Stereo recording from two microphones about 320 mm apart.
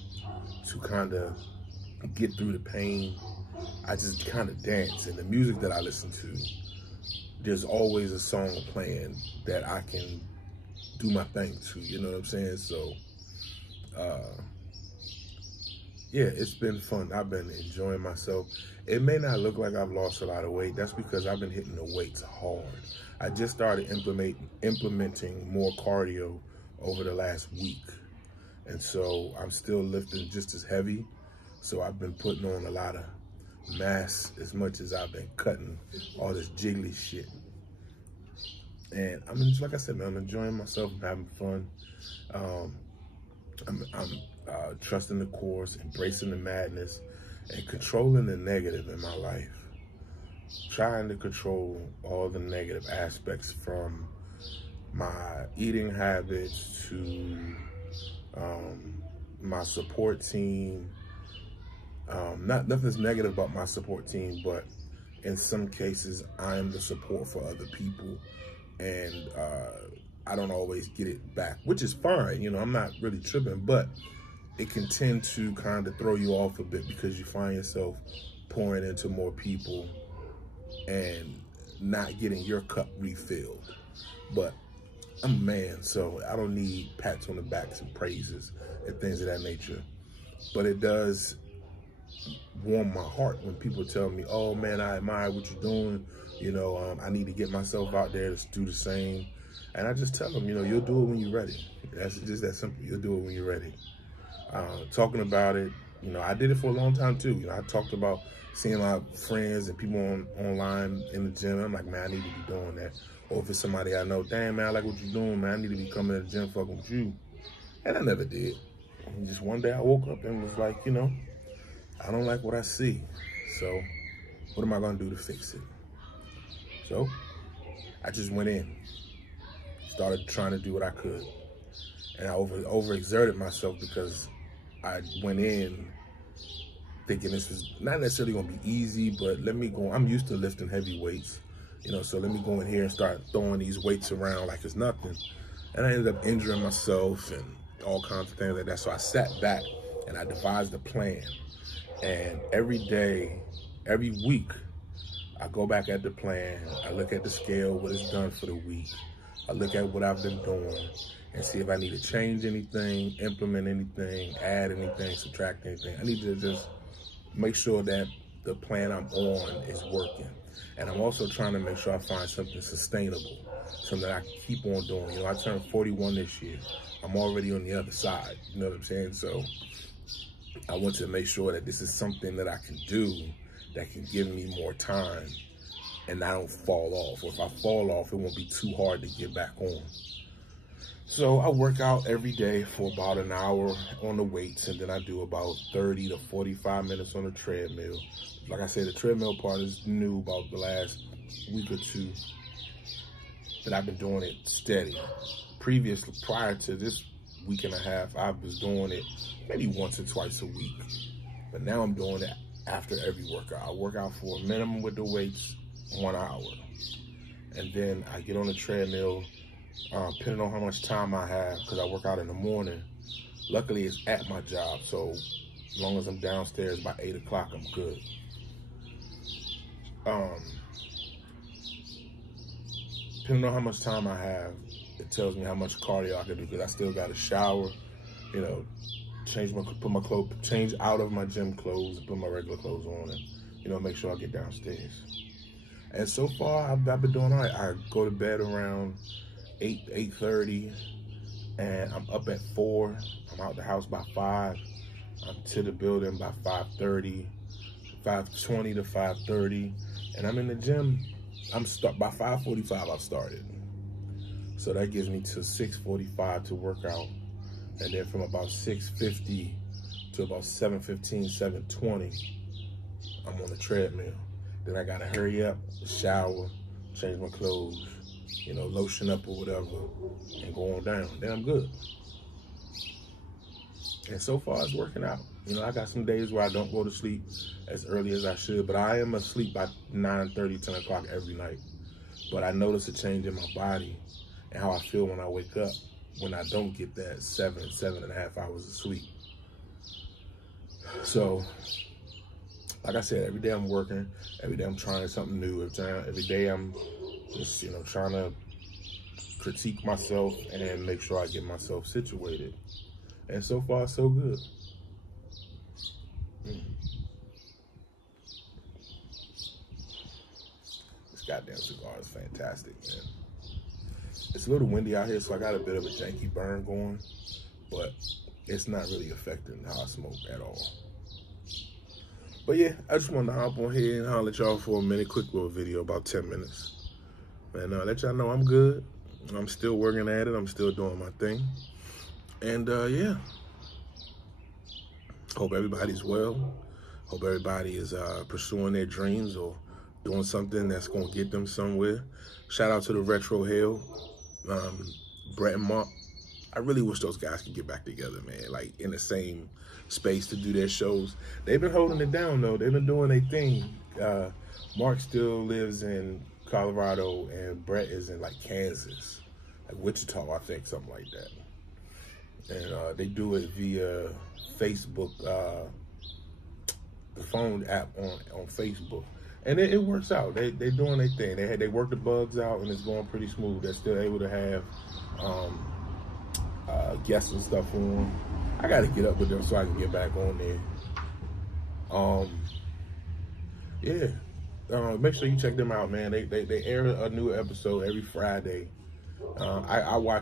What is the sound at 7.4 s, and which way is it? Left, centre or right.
Speech, centre.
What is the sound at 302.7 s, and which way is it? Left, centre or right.
Speech, centre.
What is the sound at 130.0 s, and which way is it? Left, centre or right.
Speech, centre.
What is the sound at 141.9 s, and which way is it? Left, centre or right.
Speech, centre.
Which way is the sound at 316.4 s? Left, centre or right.
Centre.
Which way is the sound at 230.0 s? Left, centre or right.
Centre.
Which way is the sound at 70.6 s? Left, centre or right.
Centre.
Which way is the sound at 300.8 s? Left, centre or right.
Centre.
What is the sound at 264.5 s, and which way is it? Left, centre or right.
Speech, centre.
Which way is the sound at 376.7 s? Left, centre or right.
Centre.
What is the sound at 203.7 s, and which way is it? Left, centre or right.
Speech, centre.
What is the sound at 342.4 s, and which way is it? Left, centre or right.
Speech, centre.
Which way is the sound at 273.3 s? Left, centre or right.
Centre.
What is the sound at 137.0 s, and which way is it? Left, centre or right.
Speech, centre.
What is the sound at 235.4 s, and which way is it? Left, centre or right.
Speech, centre.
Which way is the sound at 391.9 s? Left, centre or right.
Centre.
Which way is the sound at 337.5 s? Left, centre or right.
Centre.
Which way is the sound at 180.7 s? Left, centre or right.
Centre.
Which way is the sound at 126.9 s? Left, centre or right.
Centre.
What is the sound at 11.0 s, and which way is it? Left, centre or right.
Speech, centre.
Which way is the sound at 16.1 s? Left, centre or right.
Centre.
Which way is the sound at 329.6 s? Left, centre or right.
Centre.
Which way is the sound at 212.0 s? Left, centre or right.
Centre.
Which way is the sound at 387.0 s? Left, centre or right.
Centre.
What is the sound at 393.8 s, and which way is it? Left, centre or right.
Speech, centre.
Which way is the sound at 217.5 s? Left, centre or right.
Centre.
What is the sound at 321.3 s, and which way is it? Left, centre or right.
Speech, centre.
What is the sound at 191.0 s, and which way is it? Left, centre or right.
Speech, centre.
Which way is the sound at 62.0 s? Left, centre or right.
Centre.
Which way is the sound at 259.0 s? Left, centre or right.
Centre.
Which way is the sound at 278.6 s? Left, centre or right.
Centre.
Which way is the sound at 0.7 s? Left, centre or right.
Centre.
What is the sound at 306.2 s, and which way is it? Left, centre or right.
Speech, centre.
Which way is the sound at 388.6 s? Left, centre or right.
Centre.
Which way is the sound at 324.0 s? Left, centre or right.
Centre.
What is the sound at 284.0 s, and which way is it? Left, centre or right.
Speech, centre.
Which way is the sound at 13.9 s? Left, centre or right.
Centre.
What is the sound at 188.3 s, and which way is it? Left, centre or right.
Speech, centre.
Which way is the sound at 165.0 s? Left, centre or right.
Centre.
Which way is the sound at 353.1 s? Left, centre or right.
Centre.